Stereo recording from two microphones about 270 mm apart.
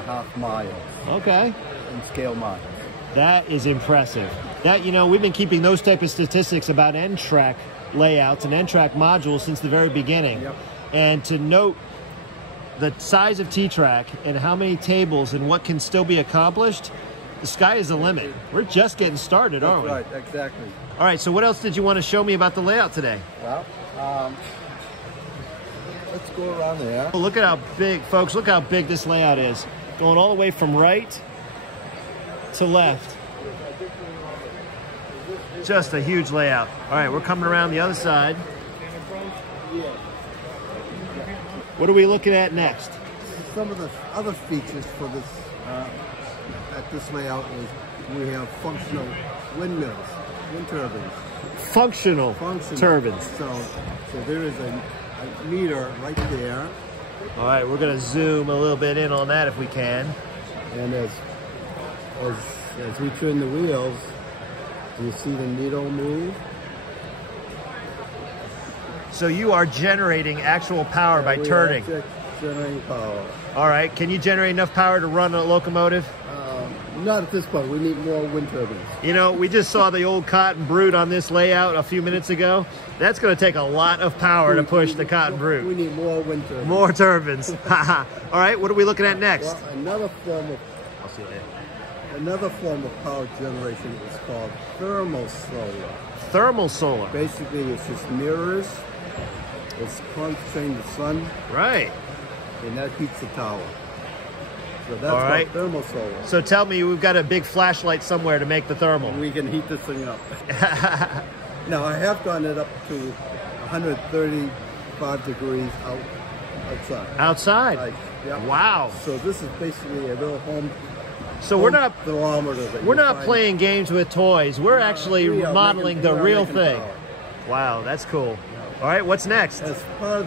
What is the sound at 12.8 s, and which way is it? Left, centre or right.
Speech, right.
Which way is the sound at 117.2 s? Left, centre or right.
Centre.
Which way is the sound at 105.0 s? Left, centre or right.
Centre.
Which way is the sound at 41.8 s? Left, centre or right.
Right.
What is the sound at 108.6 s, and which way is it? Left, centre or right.
A man's voice, centre.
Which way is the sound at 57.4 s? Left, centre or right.
Centre.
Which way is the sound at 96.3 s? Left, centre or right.
Centre.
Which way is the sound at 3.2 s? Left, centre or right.
Right.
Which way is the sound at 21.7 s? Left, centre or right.
Centre.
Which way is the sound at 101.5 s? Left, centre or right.
Centre.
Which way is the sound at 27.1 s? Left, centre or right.
Centre.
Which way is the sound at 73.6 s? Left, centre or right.
Centre.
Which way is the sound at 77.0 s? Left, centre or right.
Centre.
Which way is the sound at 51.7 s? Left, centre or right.
Right.